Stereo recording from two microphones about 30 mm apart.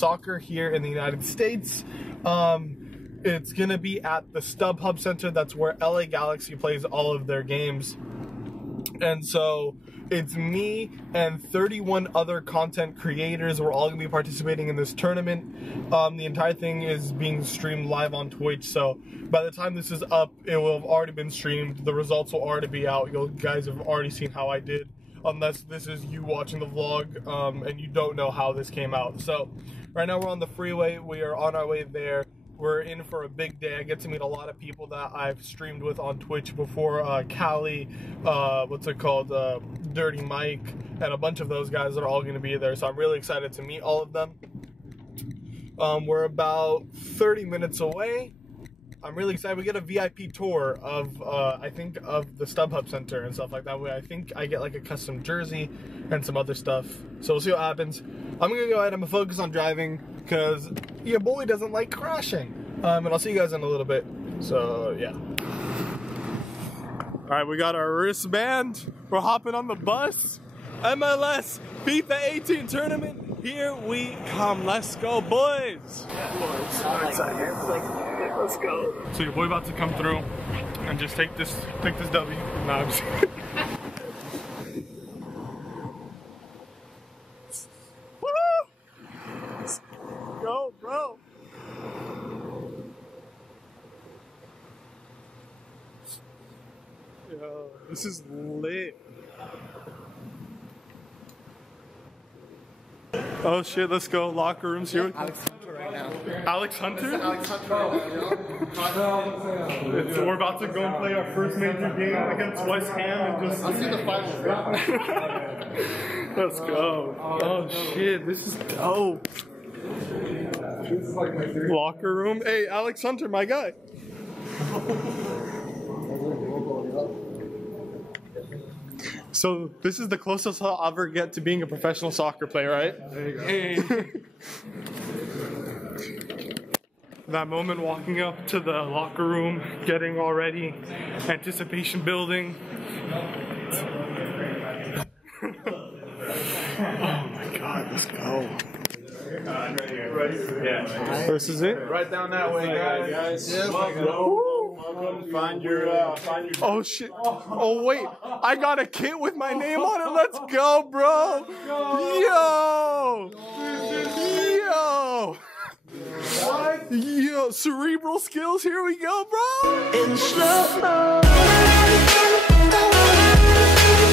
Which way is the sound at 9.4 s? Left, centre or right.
Centre.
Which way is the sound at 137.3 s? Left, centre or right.
Centre.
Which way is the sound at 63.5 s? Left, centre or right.
Centre.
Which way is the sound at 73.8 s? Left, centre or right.
Centre.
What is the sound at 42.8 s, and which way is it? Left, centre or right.
Speech, centre.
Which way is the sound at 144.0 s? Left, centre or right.
Right.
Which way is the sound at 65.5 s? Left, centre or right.
Right.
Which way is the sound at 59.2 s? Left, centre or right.
Right.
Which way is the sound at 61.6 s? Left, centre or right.
Left.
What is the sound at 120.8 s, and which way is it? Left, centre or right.
Speech, centre.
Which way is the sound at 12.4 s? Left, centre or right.
Centre.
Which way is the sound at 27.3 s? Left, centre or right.
Centre.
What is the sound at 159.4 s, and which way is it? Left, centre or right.
Speech, centre.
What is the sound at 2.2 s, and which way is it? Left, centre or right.
Speech, left.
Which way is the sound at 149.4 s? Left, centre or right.
Centre.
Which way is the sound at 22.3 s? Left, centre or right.
Centre.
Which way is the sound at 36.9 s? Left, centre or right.
Centre.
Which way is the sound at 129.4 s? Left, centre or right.
Right.